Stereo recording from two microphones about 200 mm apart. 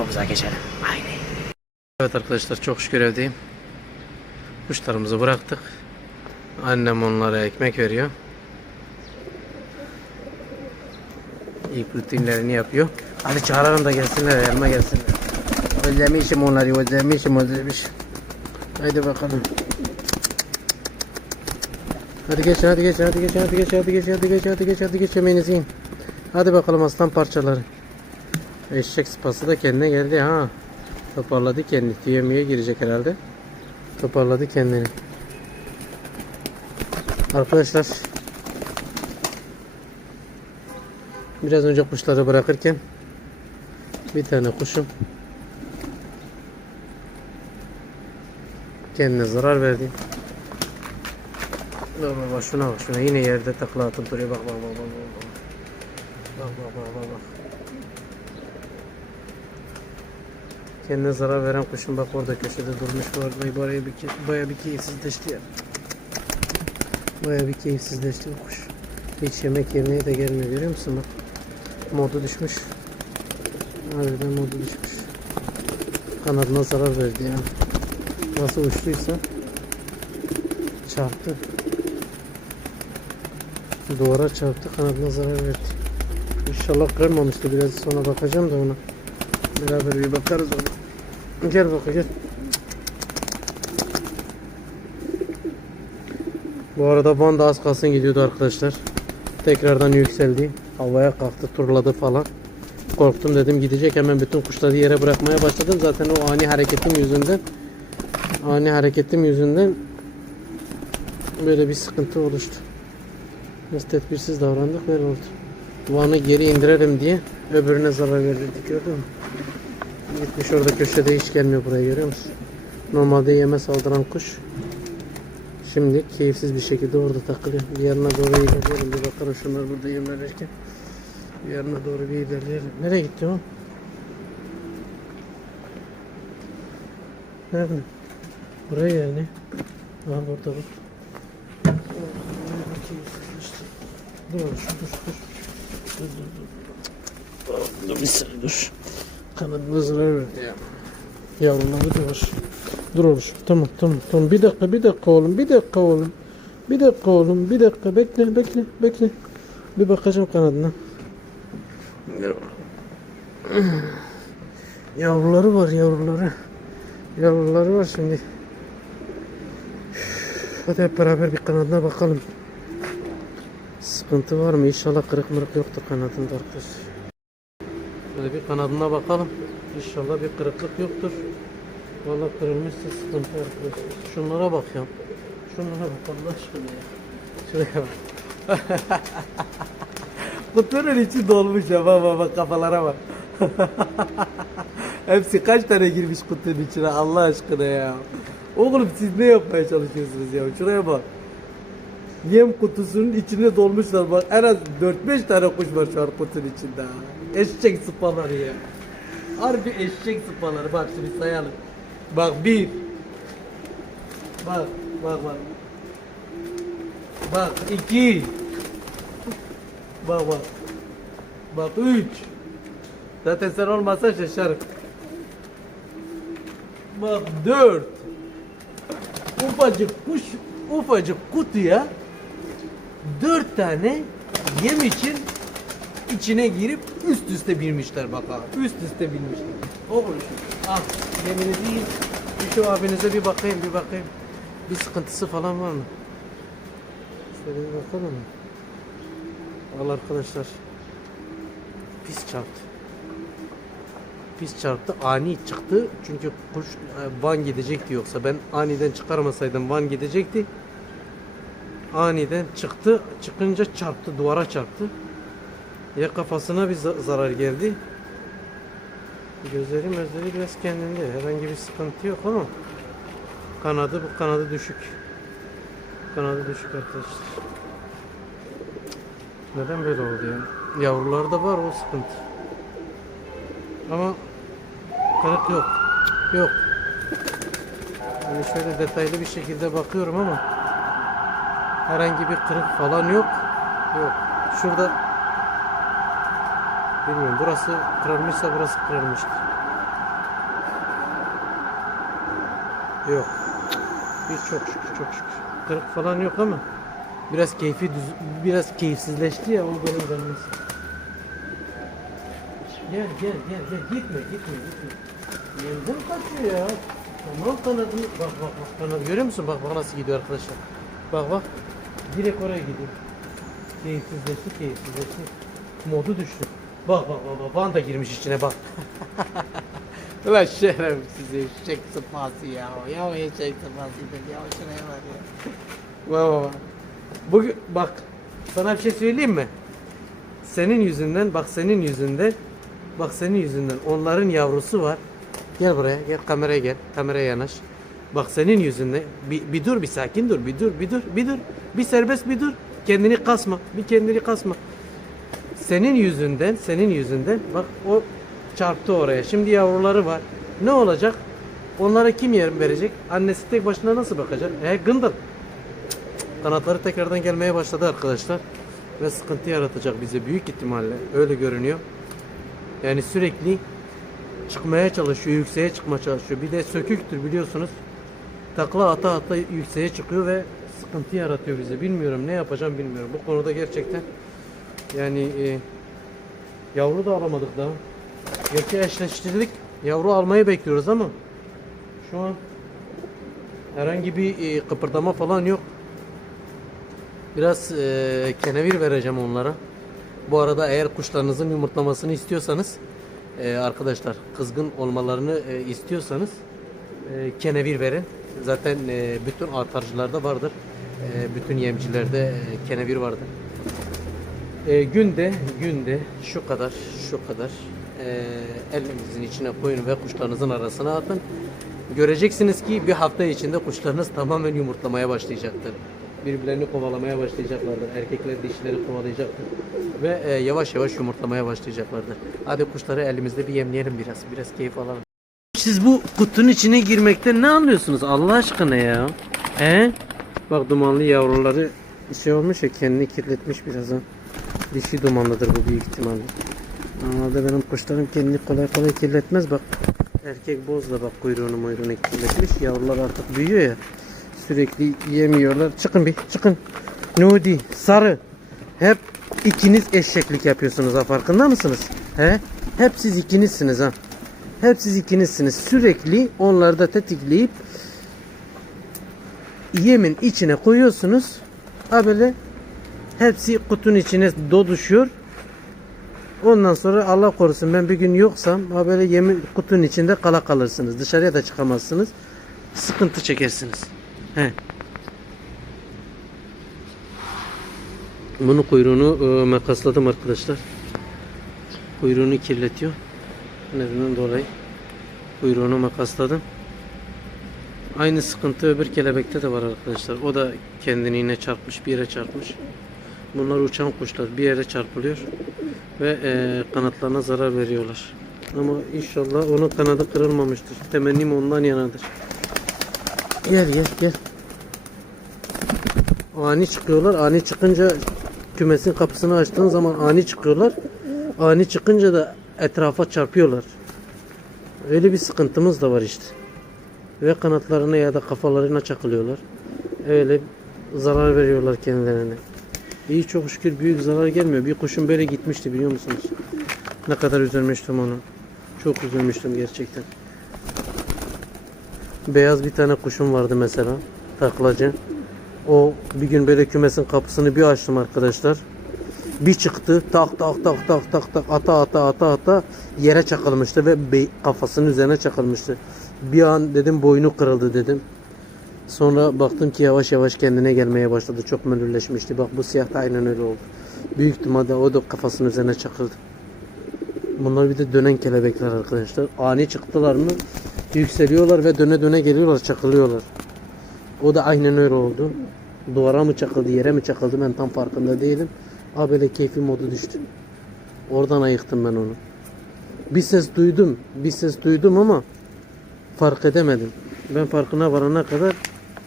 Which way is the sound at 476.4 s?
10° left (ahead or behind).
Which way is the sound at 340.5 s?
5° left (ahead or behind).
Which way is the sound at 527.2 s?
5° left (ahead or behind).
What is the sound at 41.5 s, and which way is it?
Speech, 25° left (ahead or behind).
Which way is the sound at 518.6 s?
10° left (ahead or behind).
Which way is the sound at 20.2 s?
20° left (ahead or behind).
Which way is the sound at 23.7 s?
15° left (ahead or behind).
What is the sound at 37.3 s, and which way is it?
Speech, 15° left (ahead or behind).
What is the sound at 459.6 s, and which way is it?
Speech, 15° left (ahead or behind).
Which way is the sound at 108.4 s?
20° left (ahead or behind).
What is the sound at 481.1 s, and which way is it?
A man's voice, 15° left (ahead or behind).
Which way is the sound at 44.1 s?
20° left (ahead or behind).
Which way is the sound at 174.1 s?
15° left (ahead or behind).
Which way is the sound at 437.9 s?
20° right (ahead or behind).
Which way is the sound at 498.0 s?
10° right (ahead or behind).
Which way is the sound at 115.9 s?
25° left (ahead or behind).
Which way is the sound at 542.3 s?
15° left (ahead or behind).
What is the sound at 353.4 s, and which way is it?
Speech, centre (ahead or behind).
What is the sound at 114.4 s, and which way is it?
Speech, 25° left (ahead or behind).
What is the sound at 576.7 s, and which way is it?
Speech, 15° left (ahead or behind).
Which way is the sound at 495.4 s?
10° right (ahead or behind).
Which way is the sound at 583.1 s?
15° left (ahead or behind).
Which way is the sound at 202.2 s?
15° right (ahead or behind).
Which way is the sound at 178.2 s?
Centre (ahead or behind).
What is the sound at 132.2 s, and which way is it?
Speech, 15° left (ahead or behind).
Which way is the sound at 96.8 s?
10° left (ahead or behind).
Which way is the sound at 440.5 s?
10° left (ahead or behind).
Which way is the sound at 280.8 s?
Centre (ahead or behind).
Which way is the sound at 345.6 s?
20° left (ahead or behind).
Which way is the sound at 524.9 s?
10° left (ahead or behind).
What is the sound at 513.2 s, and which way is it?
Bird, 15° left (ahead or behind).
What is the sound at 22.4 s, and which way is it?
Speech, 20° left (ahead or behind).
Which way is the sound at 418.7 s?
Centre (ahead or behind).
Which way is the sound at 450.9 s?
10° left (ahead or behind).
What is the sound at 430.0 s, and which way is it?
Speech, centre (ahead or behind).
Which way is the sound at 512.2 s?
45° left (ahead or behind).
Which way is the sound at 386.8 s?
Centre (ahead or behind).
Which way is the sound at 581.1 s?
20° left (ahead or behind).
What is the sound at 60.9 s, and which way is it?
Speech, 15° left (ahead or behind).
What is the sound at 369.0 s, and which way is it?
Speech, 10° right (ahead or behind).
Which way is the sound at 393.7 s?
Centre (ahead or behind).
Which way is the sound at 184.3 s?
Centre (ahead or behind).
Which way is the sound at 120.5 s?
15° left (ahead or behind).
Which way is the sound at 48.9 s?
20° left (ahead or behind).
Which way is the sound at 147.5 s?
20° left (ahead or behind).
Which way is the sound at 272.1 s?
5° left (ahead or behind).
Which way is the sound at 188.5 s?
5° right (ahead or behind).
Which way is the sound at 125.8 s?
20° left (ahead or behind).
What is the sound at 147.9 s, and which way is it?
Speech, 35° left (ahead or behind).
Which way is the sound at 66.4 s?
40° right (ahead or behind).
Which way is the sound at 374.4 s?
10° right (ahead or behind).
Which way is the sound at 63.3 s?
5° left (ahead or behind).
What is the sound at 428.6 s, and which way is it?
Speech, 5° right (ahead or behind).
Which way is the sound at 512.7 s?
25° left (ahead or behind).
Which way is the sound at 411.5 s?
5° left (ahead or behind).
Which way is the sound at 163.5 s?
15° left (ahead or behind).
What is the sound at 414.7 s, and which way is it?
Speech, 5° right (ahead or behind).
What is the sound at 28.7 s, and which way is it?
Speech, 20° left (ahead or behind).